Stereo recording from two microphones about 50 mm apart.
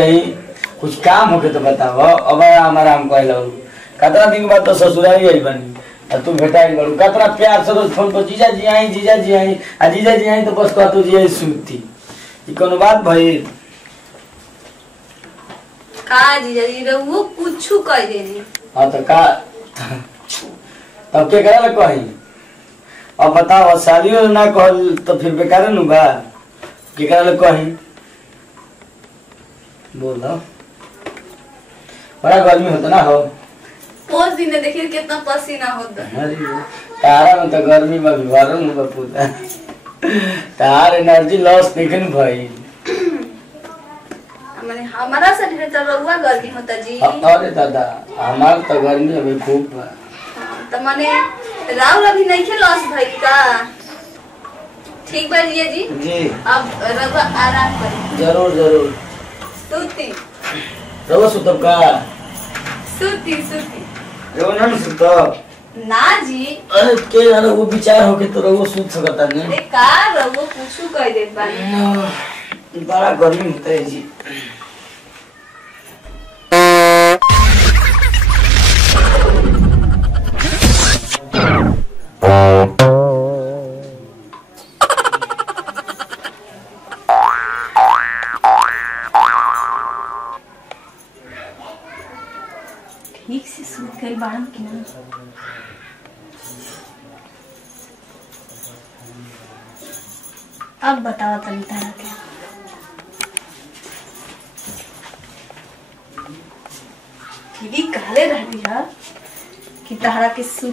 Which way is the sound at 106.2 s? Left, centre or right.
Left.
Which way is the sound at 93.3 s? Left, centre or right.
Centre.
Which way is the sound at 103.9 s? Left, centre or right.
Centre.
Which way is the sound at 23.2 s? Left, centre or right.
Centre.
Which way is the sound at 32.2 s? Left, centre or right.
Centre.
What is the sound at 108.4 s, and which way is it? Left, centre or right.
A woman's voice, centre.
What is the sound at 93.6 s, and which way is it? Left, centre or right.
A woman's voice, centre.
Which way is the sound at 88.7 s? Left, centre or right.
Centre.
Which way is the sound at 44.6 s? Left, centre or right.
Centre.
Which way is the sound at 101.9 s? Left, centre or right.
Centre.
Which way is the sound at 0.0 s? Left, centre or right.
Centre.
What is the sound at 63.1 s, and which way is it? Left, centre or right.
A woman's voice, centre.